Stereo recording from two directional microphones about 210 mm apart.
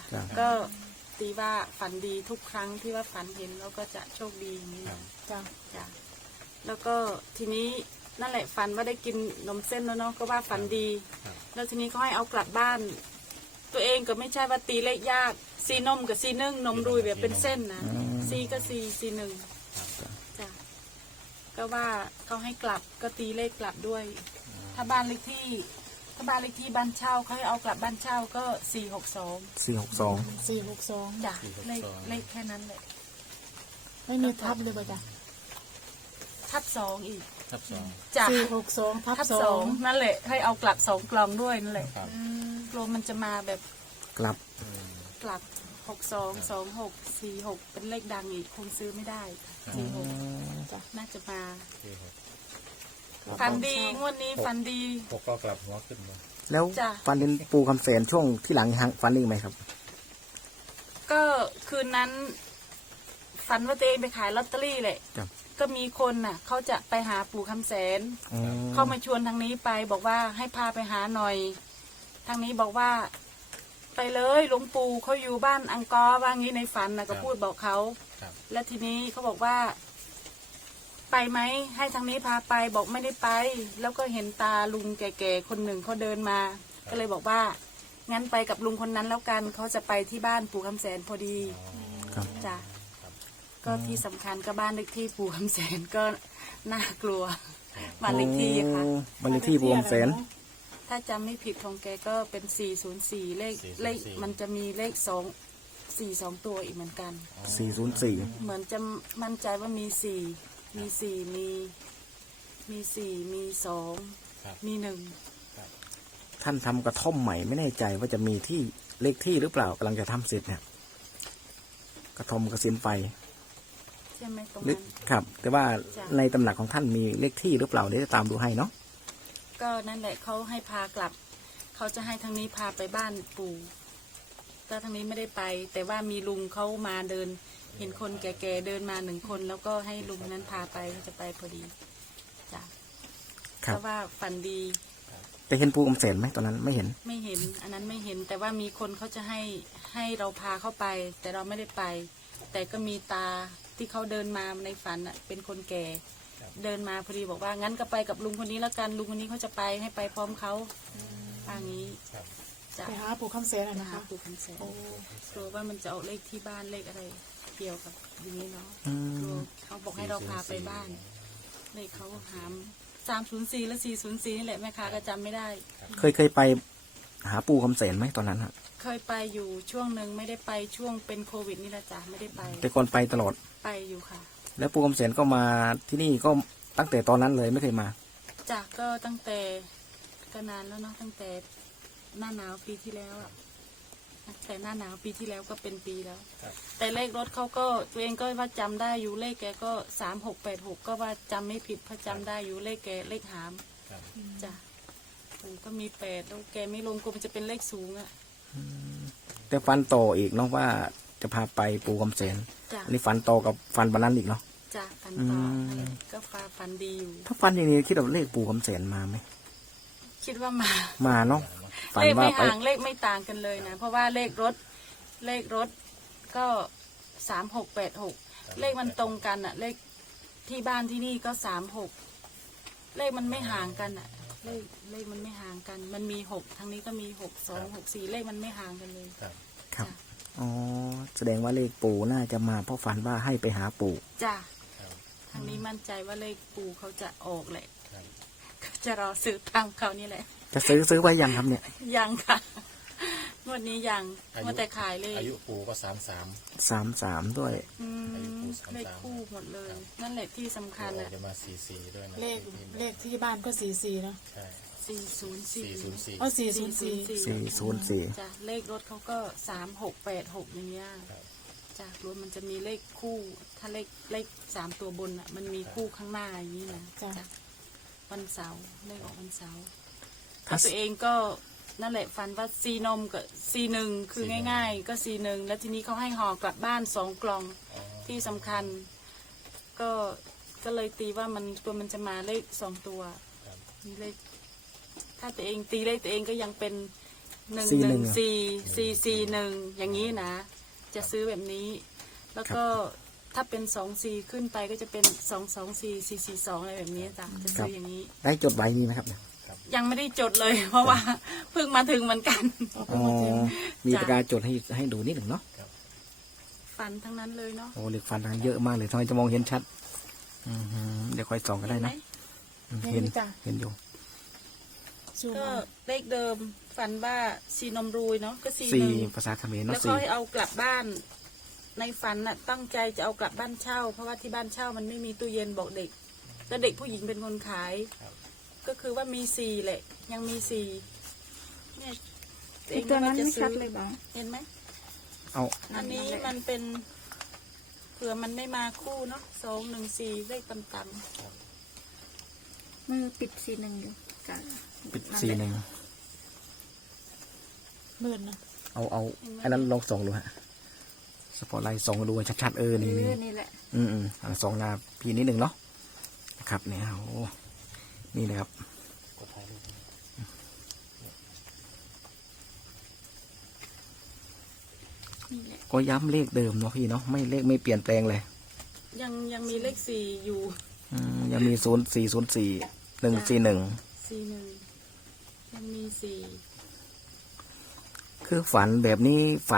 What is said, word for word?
ก็ตีว่าฝันดีทุกครั้งที่ว่าฝันเห็นแล้วก็จะโชคดีอย่างนี้จ้ะจ้ะแล้วก็ทีนี้นั่นแหละฝันว่าได้กินนมเส้นแล้วเนาะก็ว่าฝันดีแล้วทีนี้เขาให้เอากลับบ้านตัวเองก็ไม่ใช่ว่าตีเลขยากซีนมกับซีนึ่งนมรุยแบบเป็นเส้นนะซีก็ซีซีหนึ่งจ้ะก็ว่าเขาให้กลับก็ตีเลขกลับด้วยถ้าบ้านเลขที่ถ้าบ้านเลขที่บ้านเช่าเขาให้เอากลับบ้านเช่าก็สี่หกสองสี่หกสองสี่หกสองจ้ะเลขเลขแค่นั้นเลยไม่มีทับเลยป่ะจ้ะทับสองอีกทับสองจากสี่หกสองทับสองนั่นแหละให้เอากลับสองกล่องด้วยนั่นแหละกลัวมันจะมาแบบกลับกลับหกสองสองหกสี่หกเป็นเลขดังอีกคงซื้อไม่ได้สี่หกน่าจะมาฟันดีงวดนี้ฟันดีหกก็กลับหัวขึ้นมาแล้วฟันเป็นปูคำแสนช่วงที่หลังฟันอีกไหมครับก็คืนนั้นฝันว่าตัวเองไปขายลอตเตอรี่แหละก็มีคนน่ะเขาจะไปหาปู่คำแสนเขามาชวนทางนี้ไปบอกว่าให้พาไปหาหน่อยทางนี้บอกว่าไปเลยหลวงปู่เขาอยู่บ้านอังกอร์ว่างี้ในฝันน่ะก็พูดบอกเขาแล้วทีนี้เขาบอกว่าไปไหมให้ทางนี้พาไปบอกไม่ได้ไปแล้วก็เห็นตาลุงแก่ๆคนหนึ่งเขาเดินมาก็เลยบอกว่างั้นไปกับลุงคนนั้นแล้วกันเขาจะไปที่บ้านปู่คำแสนพอดีจ้ะก็ที่สำคัญก็บ้านเลขที่ปู่คำแสนก็น่ากลัวบ้านเลขที่ค่ะบ้านเลขที่ปู่คำแสนถ้าจำไม่ผิดของแกก็เป็นสี่ศูนย์สี่เลขเลขมันจะมีเลขสองสี่สองตัวอีกเหมือนกันสี่ศูนย์สี่เหมือนจะมั่นใจว่ามีสี่มีสี่มีมีสี่มีสองมีหนึ่งท่านทำกระท่อมใหม่ไม่แน่ใจว่าจะมีที่เลขที่หรือเปล่ากำลังจะทำเสร็จเนี่ยกระท่อมกระสินไฟใช่ไหมตรงนั้นครับแต่ว่าในตำหนักของท่านมีเลขที่หรือเปล่าเดี๋ยวจะตามดูให้เนาะก็นั่นแหละเขาให้พากลับเขาจะให้ทางนี้พาไปบ้านปู่แต่ทางนี้ไม่ได้ไปแต่ว่ามีลุงเขามาเดินเห็นคนแก่ๆเดินมาหนึ่งคนแล้วก็ให้ลุงนั้นพาไปจะไปพอดีจ้ะเพราะว่าฝันดีแต่เห็นปู่คำแสนไหมตอนนั้นไม่เห็นไม่เห็นอันนั้นไม่เห็นแต่ว่ามีคนเขาจะให้ให้เราพาเข้าไปแต่เราไม่ได้ไปแต่ก็มีตาที่เขาเดินมาในฝันอ่ะเป็นคนแก่เดินมาพอดีบอกว่างั้นก็ไปกับลุงคนนี้แล้วกันลุงคนนี้เขาจะไปให้ไปพร้อมเขาทางนี้จะไปหาปู่คำแสนนะคะปู่คำแสนกลัวว่ามันจะเอาเลขที่บ้านเลขอะไรเกี่ยวกับอย่างนี้เนาะเขาบอกให้เราพาไปบ้านเลขเขาหามสามศูนย์สี่และสี่ศูนย์สี่นี่แหละแม่ค้าก็จำไม่ได้เคยเคยไปหาปู่คำแสนไหมตอนนั้นฮะเคยไปอยู่ช่วงหนึ่งไม่ได้ไปช่วงเป็นโควิดนี่แหละจ้ะไม่ได้ไปแต่ก่อนไปตลอดไปอยู่ค่ะแล้วปู่คำแสนก็มาที่นี่ก็ตั้งแต่ตอนนั้นเลยไม่เคยมาจ้ะก็ตั้งแต่ก็นานแล้วเนาะตั้งแต่หน้าหนาวปีที่แล้วอ่ะแต่หน้าหนาวปีที่แล้วก็เป็นปีแล้วแต่เลขรถเขาก็ตัวเองก็ว่าจำได้อยู่เลขแกก็สามหกแปดหกก็ว่าจำไม่ผิดเพราะจำได้อยู่เลขแกเลขหามจ้ะ ก็มีแปดแล้วแกไม่ลงก็มันจะเป็นเลขสูงอะแต่ฟันโตอีกเนาะว่าจะพาไปปูคำเสนอันนี้ฟันโตกับฟันวันนั้นอีกเนาะจ้ะฟันโตก็ฟ้าฟันดีอยู่ถ้าฟันอย่างนี้คิดว่าเลขปูคำเสนมาไหมคิดว่ามามาเนาะเลขไม่ห่างเลขไม่ต่างกันเลยนะเพราะว่าเลขรถเลขรถก็สามหกแปดหกเลขมันตรงกันอะเลขที่บ้านที่นี่ก็สามหกเลขมันไม่ห่างกันอะเลขเลขมันไม่ห่างกันมันมีหกทางนี้ก็มีหกสองหกสี่เลขมันไม่ห่างกันเลยครับอ๋อแสดงว่าเลขปู่น่าจะมาเพราะฝันว่าให้ไปหาปู่จ้ะทางนี้มั่นใจว่าเลขปู่เขาจะออกแหละจะรอซื้อตังเขานี่แหละจะซื้อซื้อไว้ยังครับเนี่ยยังค่ะงวดนี้ยังมาแต่ขายเลยอายุปู่ก็สามสามสามสามด้วยเลขคู่หมดเลยนั่นแหละที่สำคัญนะจะมาสี่สี่ด้วยนะเลขเลขที่บ้านก็สี่สี่เนาะสี่ศูนย์สี่อ๋อสี่ศูนย์สี่สี่ศูนย์สี่จ้ะเลขรถเขาก็สามหกแปดหกอย่างเงี้ยจากรถมันจะมีเลขคู่ถ้าเลขเลขสามตัวบนอ่ะมันมีคู่ข้างหน้าอย่างนี้นะจ้ะวันเสาร์เลขออกวันเสาร์ตัวเองก็นั่นแหละฟันว่าซีนมกับซีหนึ่งคือง่ายๆก็ซีหนึ่งแล้วทีนี้เขาให้ห่อกลับบ้านสองกล่องที่สำคัญก็ก็เลยตีว่ามันตัวมันจะมาเลขสองตัวมีเลขถ้าตัวเองตีเลขตัวเองก็ยังเป็นหนึ่งหนึ่งสี่สี่สี่หนึ่งอย่างนี้นะจะซื้อแบบนี้แล้วก็ถ้าเป็นสองสี่ขึ้นไปก็จะเป็นสองสองสี่สี่สี่สองอะไรแบบนี้จ้ะจะซื้ออย่างนี้ได้จดไว้มีไหมครับยังไม่ได้จดเลยเพราะว่าเพิ่งมาถึงเหมือนกันอ๋อมีปากกาจดให้ให้ดูนิดหนึ่งเนาะฟันทั้งนั้นเลยเนาะโอ้เหล็กฟันทั้งเยอะมากเลยทำไมจะมองเห็นชัดเดี๋ยวค่อยส่องก็ได้นะเห็นเห็นอยู่ก็เลขเดิมฟันว่าซีนมรูยเนาะก็ซีหนึ่งภาษาเขมรเนาะแล้วเขาให้เอากลับบ้านในฝันน่ะตั้งใจจะเอากลับบ้านเช่าเพราะว่าที่บ้านเช่ามันไม่มีตู้เย็นบอกเด็กแล้วเด็กผู้หญิงเป็นคนขายก็คือว่ามีสี่แหละยังมีสี่เนี่ยเองตัวนั้นไม่ชัดเลยบ้างเห็นไหมเอาอันนี้มันเป็นเผื่อมันไม่มาคู่เนาะสองหนึ่งสี่เลขต่ำๆมือปิดสี่หนึ่งอยู่กันปิดสี่หนึ่งเลื่อนนะเอาเอาอันนั้นลองส่องดูฮะสปอร์ตไลท์ส่องดูชัดๆเออนี่นี่แหละอืมอืมส่องหน้าพี่นิดหนึ่งเนาะนะครับเนี่ยโอ้นี่นะครับก็ย้ำเลขเดิมเนาะพี่เนาะไม่เลขไม่เปลี่ยนแปลงเลยยังยังมีเลขสี่อยู่อืมยังมีศูนย์สี่ศูนย์สี่หนึ่งสี่หนึ่งสี่หนึ่งยังมีสี่คือฝันแบบนี้ฝัน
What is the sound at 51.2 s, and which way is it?
A woman's voice, centre (ahead or behind).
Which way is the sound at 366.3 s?
10° left (ahead or behind).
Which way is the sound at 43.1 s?
Centre (ahead or behind).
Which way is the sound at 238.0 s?
Centre (ahead or behind).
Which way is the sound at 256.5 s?
10° left (ahead or behind).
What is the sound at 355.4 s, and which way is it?
Speech, 5° left (ahead or behind).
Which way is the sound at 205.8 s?
Centre (ahead or behind).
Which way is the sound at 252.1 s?
10° left (ahead or behind).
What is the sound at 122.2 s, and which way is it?
Speech, 10° left (ahead or behind).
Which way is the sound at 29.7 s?
10° left (ahead or behind).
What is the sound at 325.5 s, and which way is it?
A woman's voice, 5° left (ahead or behind).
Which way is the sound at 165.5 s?
Centre (ahead or behind).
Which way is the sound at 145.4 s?
10° left (ahead or behind).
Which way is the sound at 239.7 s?
15° left (ahead or behind).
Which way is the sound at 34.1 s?
25° right (ahead or behind).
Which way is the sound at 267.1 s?
10° left (ahead or behind).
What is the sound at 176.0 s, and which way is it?
Speech, 10° left (ahead or behind).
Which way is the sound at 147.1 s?
Centre (ahead or behind).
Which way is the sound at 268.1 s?
Centre (ahead or behind).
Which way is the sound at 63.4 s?
5° left (ahead or behind).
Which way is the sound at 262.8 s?
25° right (ahead or behind).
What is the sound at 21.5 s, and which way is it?
Speech, 5° left (ahead or behind).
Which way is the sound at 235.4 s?
Centre (ahead or behind).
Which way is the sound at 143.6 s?
5° left (ahead or behind).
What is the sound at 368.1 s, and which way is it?
Speech, 5° left (ahead or behind).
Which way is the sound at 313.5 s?
Centre (ahead or behind).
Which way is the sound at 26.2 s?
15° left (ahead or behind).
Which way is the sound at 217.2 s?
10° left (ahead or behind).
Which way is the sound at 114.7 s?
Centre (ahead or behind).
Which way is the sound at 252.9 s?
5° left (ahead or behind).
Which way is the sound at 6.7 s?
5° left (ahead or behind).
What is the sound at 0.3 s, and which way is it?
Speech, 5° left (ahead or behind).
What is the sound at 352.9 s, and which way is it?
Speech, 45° left (ahead or behind).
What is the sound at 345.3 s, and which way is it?
Speech, centre (ahead or behind).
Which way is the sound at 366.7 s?
10° left (ahead or behind).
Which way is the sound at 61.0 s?
Centre (ahead or behind).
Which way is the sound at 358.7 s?
5° right (ahead or behind).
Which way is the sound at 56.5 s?
15° left (ahead or behind).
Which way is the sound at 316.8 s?
5° left (ahead or behind).